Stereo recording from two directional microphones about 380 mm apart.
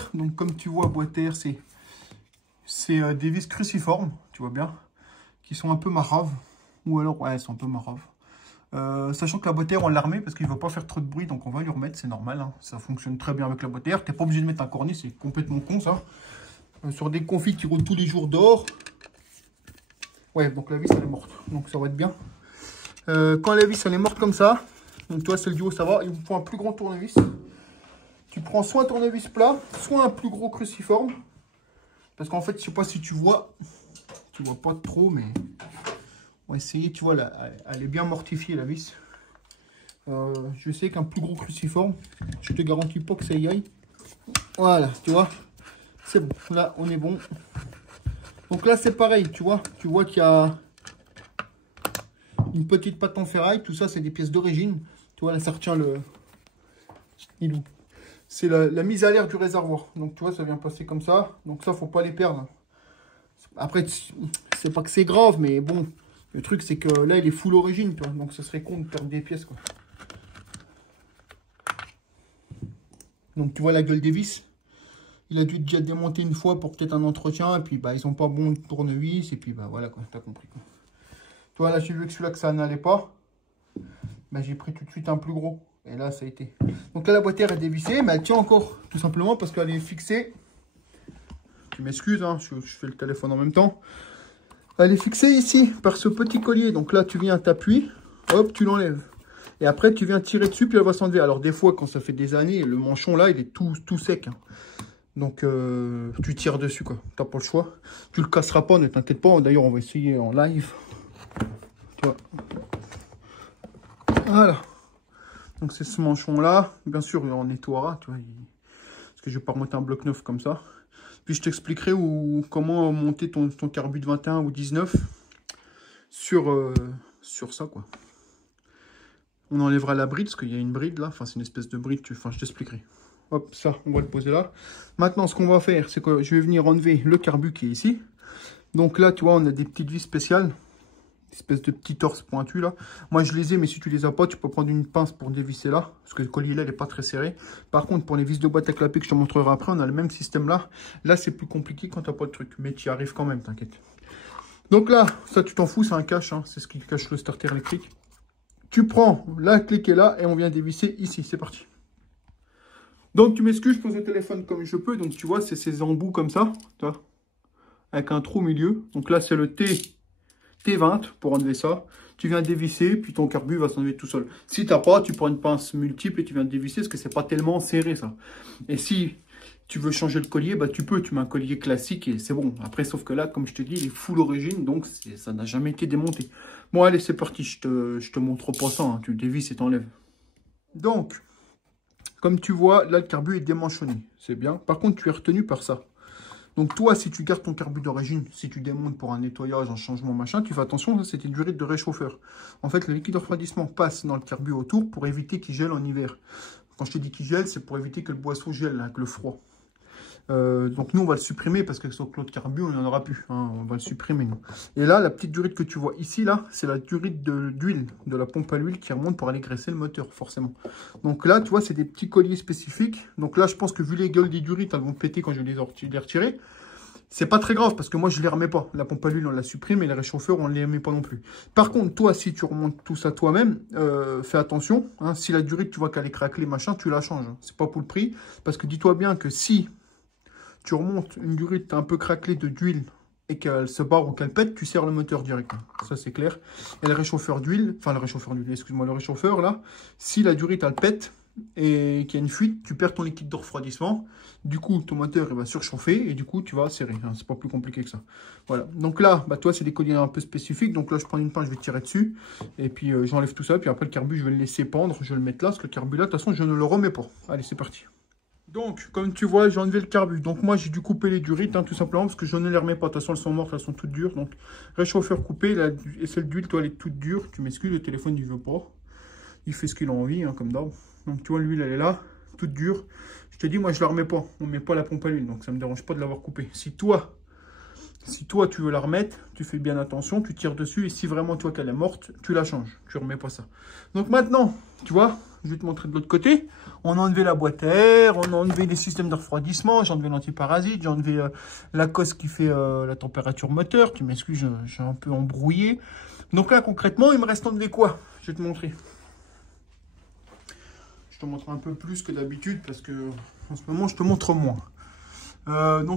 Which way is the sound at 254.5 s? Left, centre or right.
Centre.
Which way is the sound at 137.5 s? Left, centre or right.
Centre.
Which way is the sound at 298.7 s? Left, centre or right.
Centre.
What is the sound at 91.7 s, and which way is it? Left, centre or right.
Speech, centre.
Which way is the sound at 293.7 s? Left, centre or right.
Centre.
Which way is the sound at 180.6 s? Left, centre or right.
Centre.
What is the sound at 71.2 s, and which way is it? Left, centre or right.
Typing, centre.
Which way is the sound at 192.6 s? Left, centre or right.
Centre.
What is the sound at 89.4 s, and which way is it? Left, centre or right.
Speech, centre.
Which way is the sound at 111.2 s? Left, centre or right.
Centre.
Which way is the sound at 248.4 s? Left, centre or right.
Centre.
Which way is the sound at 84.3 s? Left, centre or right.
Centre.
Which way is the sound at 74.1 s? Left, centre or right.
Centre.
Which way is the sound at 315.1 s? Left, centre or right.
Centre.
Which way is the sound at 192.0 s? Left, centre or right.
Centre.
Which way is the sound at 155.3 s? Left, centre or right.
Centre.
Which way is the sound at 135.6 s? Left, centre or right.
Centre.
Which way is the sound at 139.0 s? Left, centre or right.
Centre.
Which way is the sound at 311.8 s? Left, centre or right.
Centre.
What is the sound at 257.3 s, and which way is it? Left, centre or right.
Speech, left.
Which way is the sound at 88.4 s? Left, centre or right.
Right.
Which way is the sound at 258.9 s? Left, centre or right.
Centre.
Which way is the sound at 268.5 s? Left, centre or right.
Centre.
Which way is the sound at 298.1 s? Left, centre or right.
Centre.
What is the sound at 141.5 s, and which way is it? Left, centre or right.
Speech, centre.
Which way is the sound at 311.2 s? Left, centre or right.
Centre.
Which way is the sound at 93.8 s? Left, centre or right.
Centre.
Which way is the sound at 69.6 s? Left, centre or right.
Centre.